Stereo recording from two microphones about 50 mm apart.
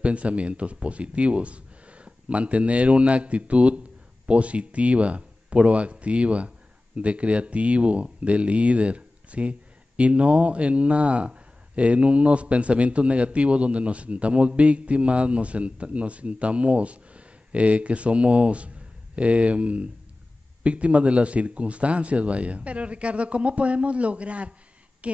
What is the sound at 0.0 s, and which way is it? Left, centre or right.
A man's voice, right.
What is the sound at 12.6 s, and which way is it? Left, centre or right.
A man's voice, right.